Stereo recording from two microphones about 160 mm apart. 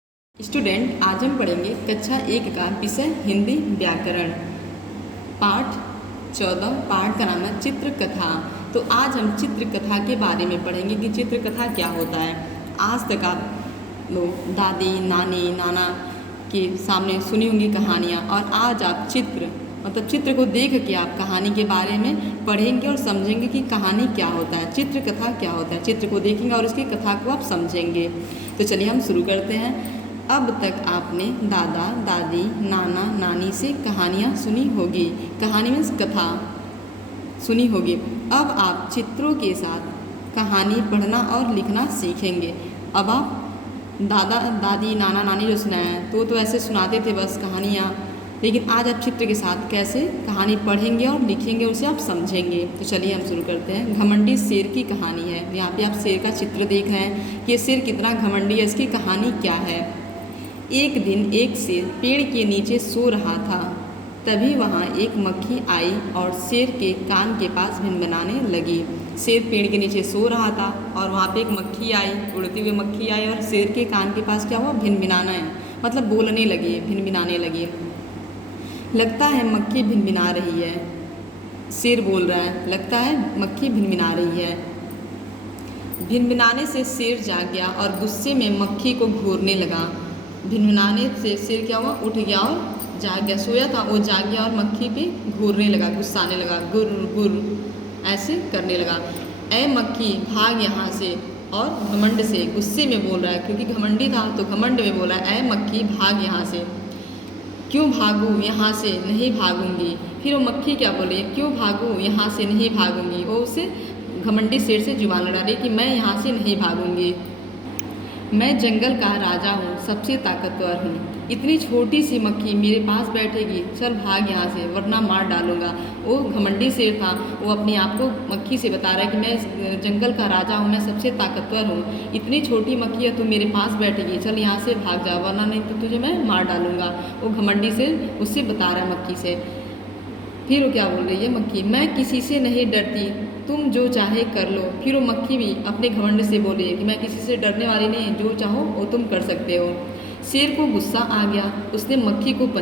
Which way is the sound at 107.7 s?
50° left (ahead or behind).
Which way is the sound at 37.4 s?
45° left (ahead or behind).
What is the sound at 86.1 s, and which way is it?
A woman's voice, 40° left (ahead or behind).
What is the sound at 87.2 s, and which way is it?
A woman's voice, 45° left (ahead or behind).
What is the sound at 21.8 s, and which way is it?
A woman's voice, 45° left (ahead or behind).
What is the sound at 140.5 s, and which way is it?
A woman's voice, 60° left (ahead or behind).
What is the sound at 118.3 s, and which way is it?
A woman's voice, 60° left (ahead or behind).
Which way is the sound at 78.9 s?
50° left (ahead or behind).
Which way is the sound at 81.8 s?
45° left (ahead or behind).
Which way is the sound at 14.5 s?
50° left (ahead or behind).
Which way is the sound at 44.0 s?
45° left (ahead or behind).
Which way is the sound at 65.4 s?
50° left (ahead or behind).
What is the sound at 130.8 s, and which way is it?
A woman's voice, 55° left (ahead or behind).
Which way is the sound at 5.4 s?
50° left (ahead or behind).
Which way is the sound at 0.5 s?
50° left (ahead or behind).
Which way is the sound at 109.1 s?
50° left (ahead or behind).